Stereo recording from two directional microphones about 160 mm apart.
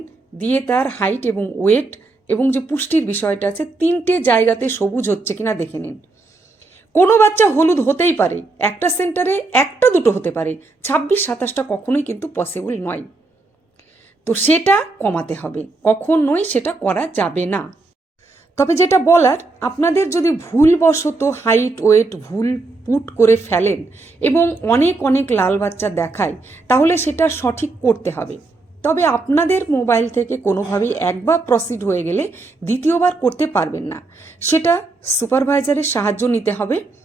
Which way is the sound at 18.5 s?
20° left (ahead or behind).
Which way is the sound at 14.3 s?
10° left (ahead or behind).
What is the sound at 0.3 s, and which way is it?
A woman's voice, 10° left (ahead or behind).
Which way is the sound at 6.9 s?
15° left (ahead or behind).